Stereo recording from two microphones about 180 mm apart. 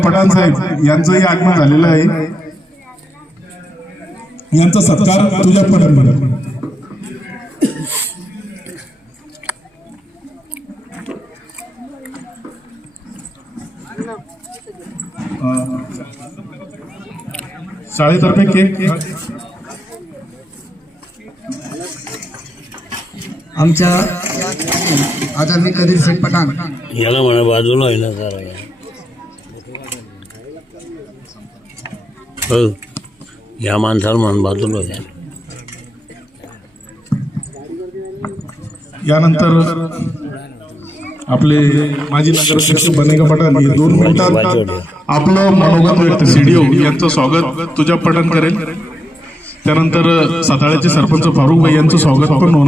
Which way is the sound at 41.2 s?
10° left (ahead or behind).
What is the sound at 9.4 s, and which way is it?
Chewing, 5° right (ahead or behind).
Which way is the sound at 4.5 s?
35° left (ahead or behind).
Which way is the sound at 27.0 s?
35° left (ahead or behind).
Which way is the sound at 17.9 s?
15° left (ahead or behind).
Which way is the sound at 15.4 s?
10° left (ahead or behind).